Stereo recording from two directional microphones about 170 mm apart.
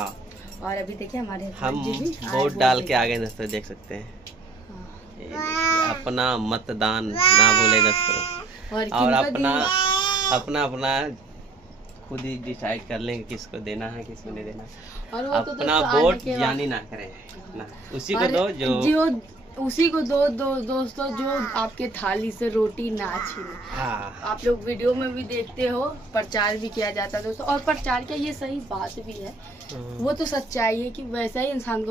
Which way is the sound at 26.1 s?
20° left (ahead or behind).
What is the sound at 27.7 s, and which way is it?
Speech, 5° left (ahead or behind).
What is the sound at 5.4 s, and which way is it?
Babbling, 20° left (ahead or behind).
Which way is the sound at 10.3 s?
5° right (ahead or behind).